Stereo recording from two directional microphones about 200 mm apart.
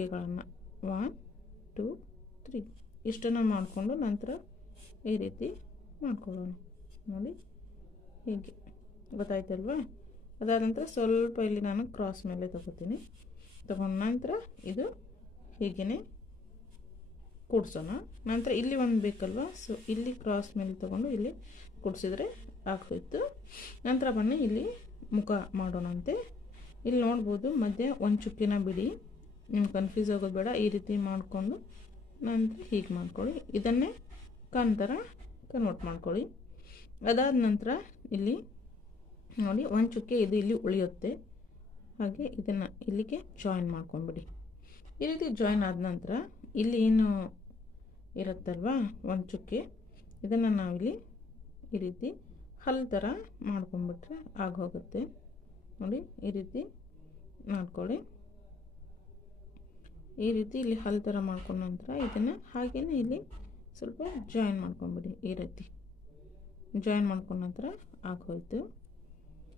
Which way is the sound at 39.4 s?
45° left (ahead or behind).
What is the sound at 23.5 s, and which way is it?
A woman's voice, 45° left (ahead or behind).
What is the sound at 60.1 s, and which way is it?
Speech, 40° left (ahead or behind).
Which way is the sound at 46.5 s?
40° left (ahead or behind).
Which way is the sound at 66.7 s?
40° left (ahead or behind).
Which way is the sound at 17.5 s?
40° left (ahead or behind).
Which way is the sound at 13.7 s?
40° left (ahead or behind).